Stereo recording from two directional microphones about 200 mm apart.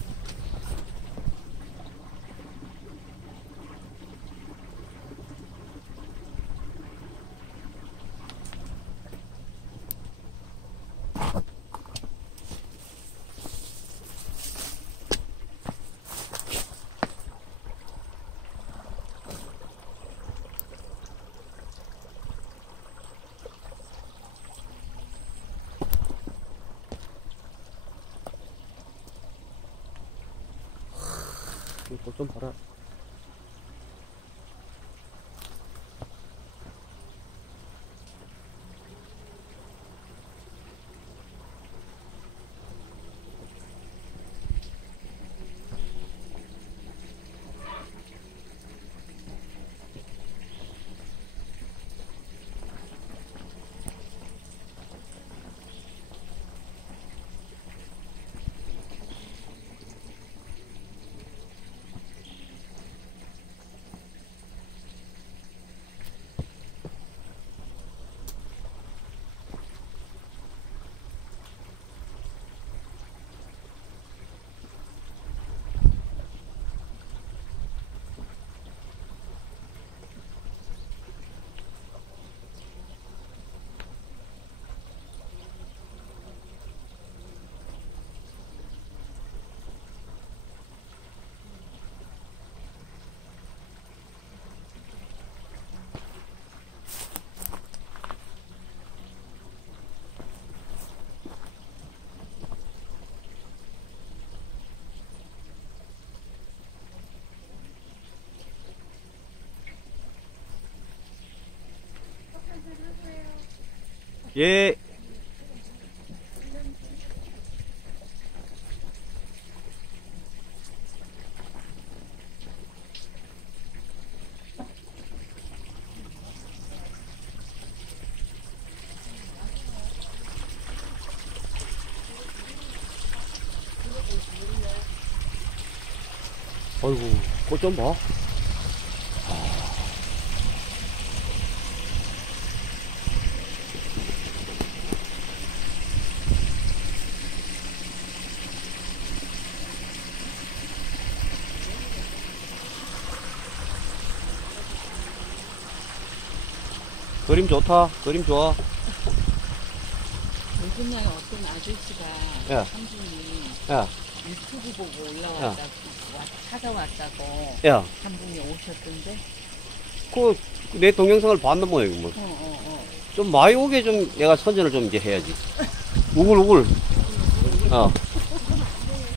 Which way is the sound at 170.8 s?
Centre (ahead or behind).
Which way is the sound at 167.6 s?
Centre (ahead or behind).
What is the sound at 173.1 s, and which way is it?
Speech, centre (ahead or behind).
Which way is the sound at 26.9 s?
20° right (ahead or behind).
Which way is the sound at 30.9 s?
5° right (ahead or behind).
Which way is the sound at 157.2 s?
5° right (ahead or behind).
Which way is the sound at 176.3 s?
Centre (ahead or behind).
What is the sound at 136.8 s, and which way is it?
Speech, 5° right (ahead or behind).